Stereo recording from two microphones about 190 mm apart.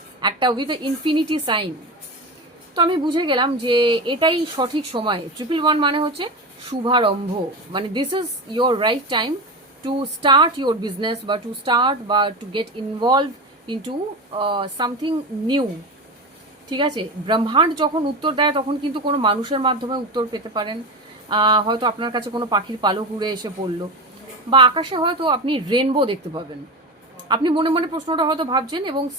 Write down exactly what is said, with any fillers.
একটা with infinity sign. তো আমি বুঝে গেলাম যে এটাই সঠিক সময়। ট্রিপল ওয়ান মানে হচ্ছে শুভারম্ভ, মানে this is your right time to start your business বা টু স্টার্ট বা to get involve into something new. ঠিক আছে, ব্রহ্মাণ্ড যখন উত্তর দেয় তখন কিন্তু কোনো মানুষের মাধ্যমে উত্তর পেতে পারেন, হয়তো আপনার কাছে কোনো পাখির পালক উড়ে এসে পড়লো, বা আকাশে হয়তো আপনি রেনবো দেখতে পাবেন। আপনি মনে মনে প্রশ্নটা হয়তো ভাবছেন এবং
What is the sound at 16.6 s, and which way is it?
Speech, 25° right (ahead or behind).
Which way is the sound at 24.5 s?
25° right (ahead or behind).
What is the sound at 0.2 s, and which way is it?
A woman's voice, 25° right (ahead or behind).